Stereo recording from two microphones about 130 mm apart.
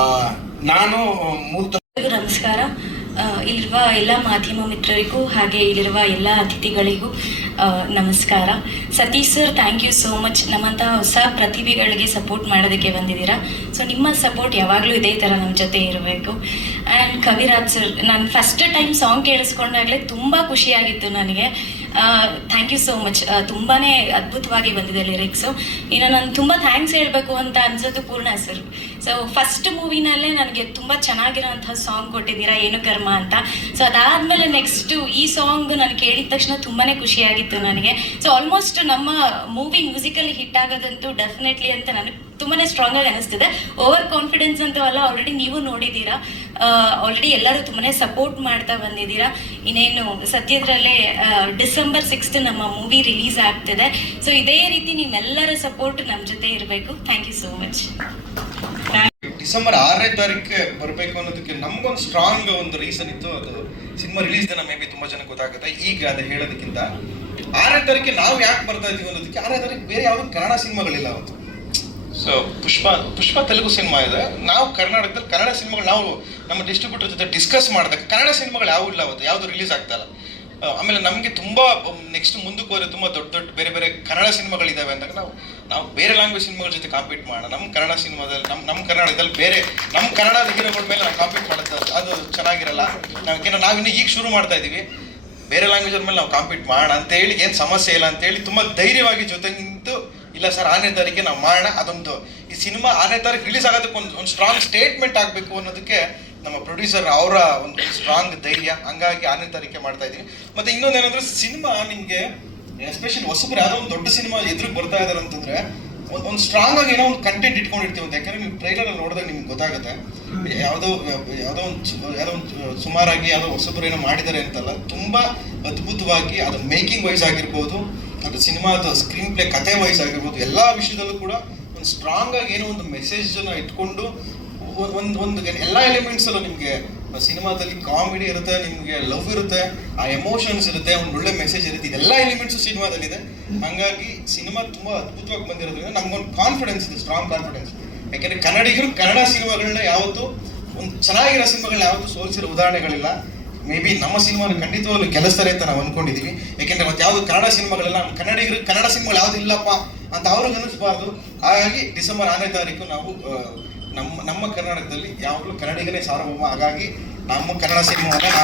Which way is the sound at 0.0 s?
55° right (ahead or behind).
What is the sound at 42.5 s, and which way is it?
A woman's voice, 55° right (ahead or behind).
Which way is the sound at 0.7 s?
55° right (ahead or behind).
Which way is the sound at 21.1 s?
55° right (ahead or behind).